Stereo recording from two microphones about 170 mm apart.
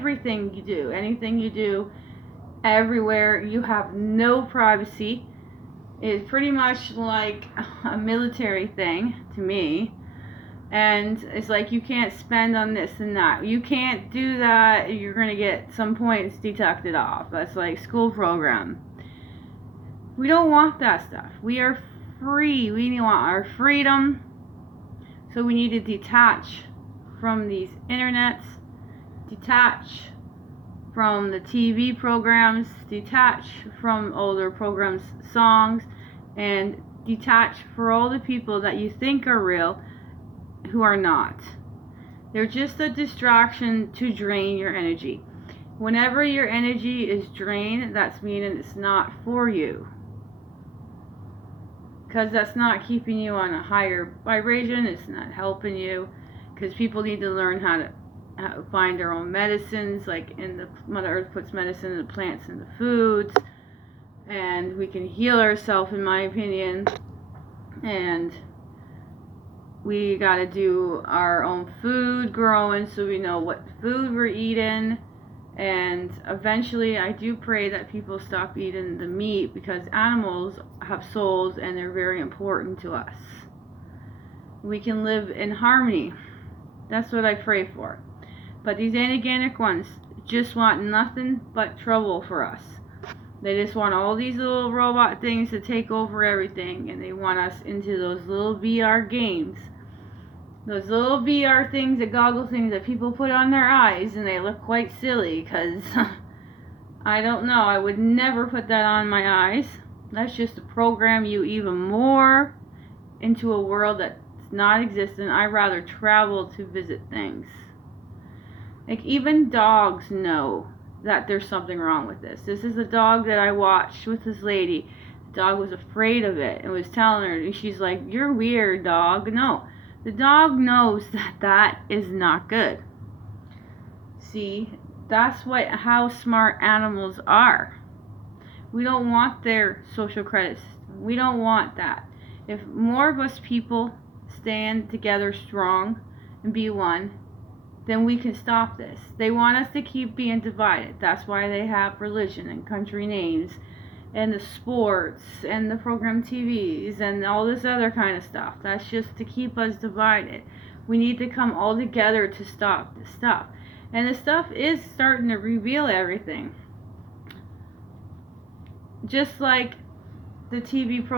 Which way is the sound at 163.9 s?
35° left (ahead or behind).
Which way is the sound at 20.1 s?
35° left (ahead or behind).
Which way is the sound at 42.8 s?
40° left (ahead or behind).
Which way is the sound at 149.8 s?
35° left (ahead or behind).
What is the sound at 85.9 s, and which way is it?
A woman's voice, 40° left (ahead or behind).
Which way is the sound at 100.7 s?
35° left (ahead or behind).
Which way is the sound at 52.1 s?
30° left (ahead or behind).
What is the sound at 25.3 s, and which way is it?
A woman's voice, 35° left (ahead or behind).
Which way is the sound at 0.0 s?
35° left (ahead or behind).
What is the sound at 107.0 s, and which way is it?
A woman's voice, 30° left (ahead or behind).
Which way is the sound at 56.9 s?
40° left (ahead or behind).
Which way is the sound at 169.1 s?
35° left (ahead or behind).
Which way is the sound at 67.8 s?
35° left (ahead or behind).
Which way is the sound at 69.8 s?
45° left (ahead or behind).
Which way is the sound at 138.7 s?
30° left (ahead or behind).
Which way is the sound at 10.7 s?
40° left (ahead or behind).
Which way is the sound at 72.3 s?
40° left (ahead or behind).